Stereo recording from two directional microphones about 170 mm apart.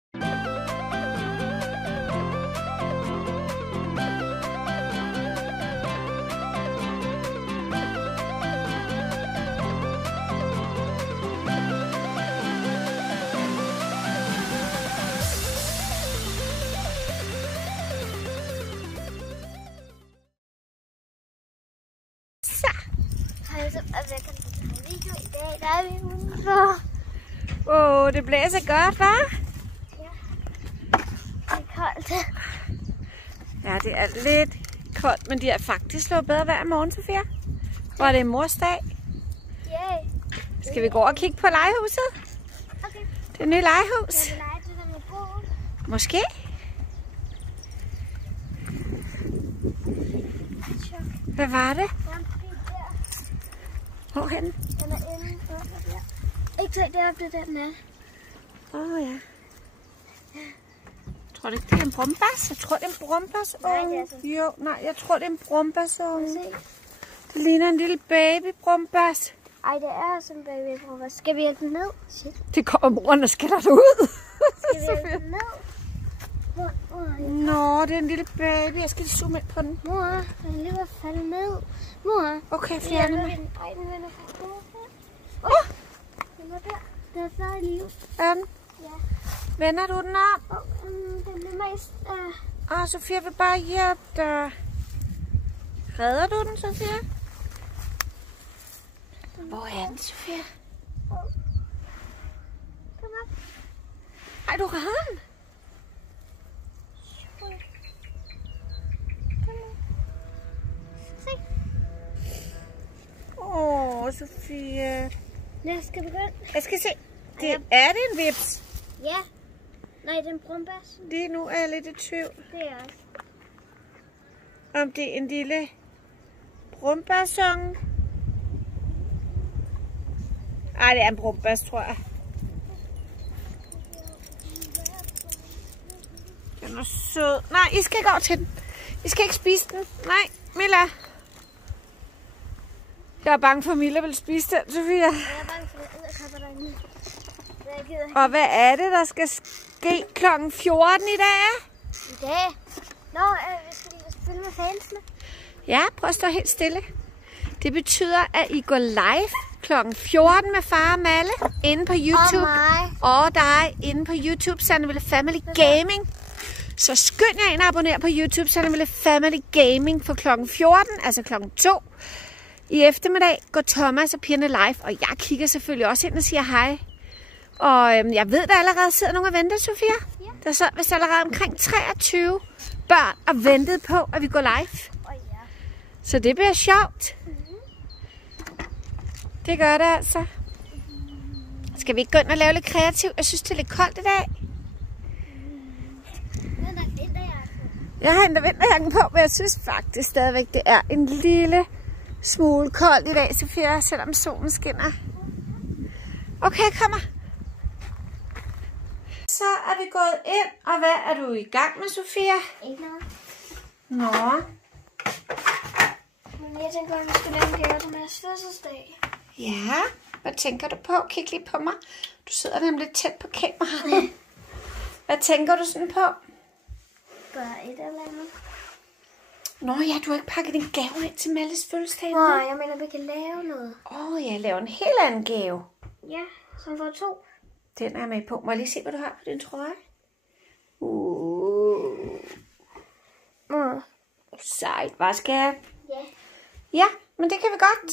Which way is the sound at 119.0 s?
25° right (ahead or behind).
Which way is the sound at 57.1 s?
75° right (ahead or behind).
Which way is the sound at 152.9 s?
10° right (ahead or behind).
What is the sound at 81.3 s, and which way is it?
Speech, centre (ahead or behind).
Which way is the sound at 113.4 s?
15° left (ahead or behind).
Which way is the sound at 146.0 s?
15° right (ahead or behind).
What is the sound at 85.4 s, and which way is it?
Dog, 35° right (ahead or behind).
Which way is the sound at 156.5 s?
5° right (ahead or behind).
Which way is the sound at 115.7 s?
30° right (ahead or behind).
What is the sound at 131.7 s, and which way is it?
Speech, centre (ahead or behind).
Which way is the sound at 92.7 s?
10° right (ahead or behind).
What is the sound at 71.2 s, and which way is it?
A child's voice, 25° right (ahead or behind).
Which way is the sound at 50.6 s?
5° left (ahead or behind).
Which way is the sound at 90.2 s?
10° right (ahead or behind).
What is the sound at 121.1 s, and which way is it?
A woman's voice, 15° left (ahead or behind).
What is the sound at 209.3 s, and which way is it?
A woman's voice, 15° left (ahead or behind).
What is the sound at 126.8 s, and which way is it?
A woman's voice, 10° left (ahead or behind).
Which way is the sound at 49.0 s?
15° right (ahead or behind).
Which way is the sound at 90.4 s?
30° right (ahead or behind).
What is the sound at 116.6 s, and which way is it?
A woman's voice, 10° left (ahead or behind).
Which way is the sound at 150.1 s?
Centre (ahead or behind).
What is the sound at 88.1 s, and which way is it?
Speech, 15° right (ahead or behind).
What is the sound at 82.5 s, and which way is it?
Speech, 10° left (ahead or behind).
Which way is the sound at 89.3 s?
10° right (ahead or behind).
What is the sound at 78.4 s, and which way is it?
Speech, 20° left (ahead or behind).